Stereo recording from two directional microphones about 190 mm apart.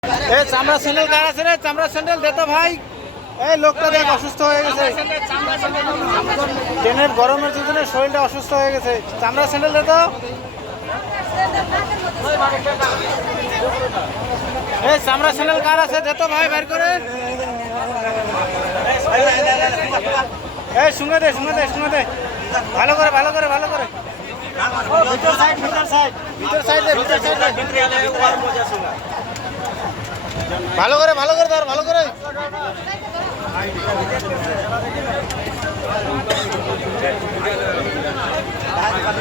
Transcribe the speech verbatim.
এই চামড়া স্যান্ডেল কার আছে রে? চামড়া স্যান্ডেল দে তো ভাই। এই লোকটা দেখ অসুস্থ হয়ে গেছে, ট্রেনের গরমের জন্য শরীরটা অসুস্থ হয়ে গেছে। চামড়া স্যান্ডেল দে তো। এই চামড়া স্যান্ডেল কার আছে দে তো ভাই, বের করে। এই শুনে দে শুনে দে শুনে দে, ভালো করে ভালো করে ভালো করে। ভিতর সাইড ভিতর সাইড ভিতর সাইড দে ভিতর সাইড ভালো করে ভালো করে ধর ভালো করে।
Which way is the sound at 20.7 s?
10° right (ahead or behind).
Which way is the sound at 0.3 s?
20° right (ahead or behind).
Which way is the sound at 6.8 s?
15° right (ahead or behind).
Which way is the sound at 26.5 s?
20° right (ahead or behind).